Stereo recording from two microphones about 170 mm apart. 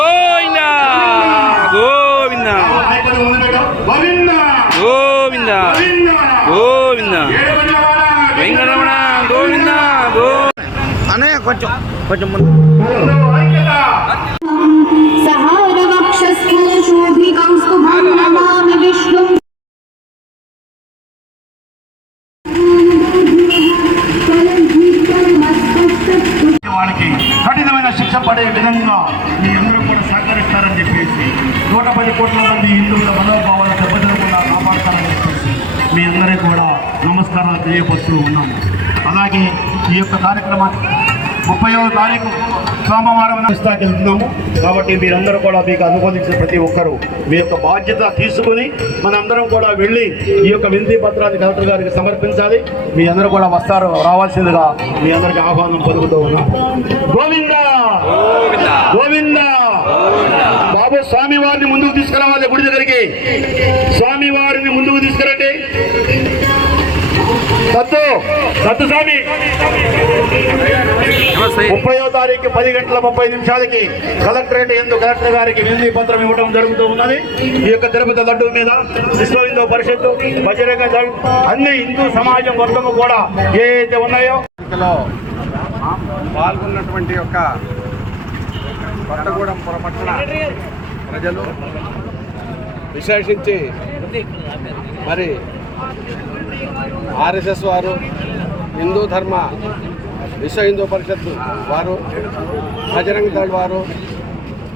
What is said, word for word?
Govinda Govinda Govinda Govinda Venkataramana Govinda go అన్నయ్య కొంచెం కొంచెం ముందు వానికి కఠినమైన శిక్ష పడే విధంగా మీ అందరూ కూడా సహకరిస్తారని చెప్పేసి నూట పది కోట్ల మంది హిందువుల మనోభావాలు దెబ్బతినకుండా కాపాడతారని చెప్పేసి మీ అందరికీ కూడా నమస్కారాలు తెలియపరుస్తూ ఉన్నాము. అలాగే ఈ యొక్క కార్యక్రమాన్ని ముప్పైవ తారీఖు సోమవారం వెళ్తున్నాము కాబట్టి మీరందరూ కూడా మీకు అనుమతించిన ప్రతి ఒక్కరూ మీ యొక్క బాధ్యత తీసుకుని మనందరం కూడా వెళ్ళి ఈ యొక్క వినతి పత్రాన్ని కలెక్టర్ గారికి సమర్పించాలి. మీ అందరూ కూడా వస్తారు, రావాల్సిందిగా మీ అందరికి ఆహ్వానం పలుకుతూ ఉన్నాం. గోవిందా గోవిందా బాబు స్వామి వారిని ముందుకు తీసుకురావాలి. గుడి దగ్గరికి స్వామి వారిని ముందుకు తీసుకురండి. సత్తు సత్తు స్వామి ముప్పైవ తారీఖు పది గంటల ముప్పై నిమిషాలకి కలెక్టరేట్ ఎందు కలెక్టర్ గారికి వినతి పత్రం ఇవ్వడం జరుగుతూ ఉన్నది. ఈ యొక్క తిరుపతి లడ్డు మీద విశ్వ హిందూ పరిషత్తు, బజరంగ దళ్, అన్ని హిందూ సమాజం వర్గము కూడా ఏ అయితే ఉన్నాయో పాల్గొన్నటువంటి యొక్క కొత్తగూడెం పురపట్టణ ప్రజలు విశేషించి మరి ఆర్ఎస్ఎస్ వారు, హిందూ ధర్మ విశ్వ హిందూ పరిషత్తు వారు, బజరంగ దళ్ వారు,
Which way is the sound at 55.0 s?
50° right (ahead or behind).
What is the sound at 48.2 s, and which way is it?
A man's voice, 60° right (ahead or behind).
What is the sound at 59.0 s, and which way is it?
Speech, 35° right (ahead or behind).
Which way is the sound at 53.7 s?
10° right (ahead or behind).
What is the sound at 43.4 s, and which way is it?
A man's voice, 40° right (ahead or behind).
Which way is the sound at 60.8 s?
65° right (ahead or behind).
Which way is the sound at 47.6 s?
40° right (ahead or behind).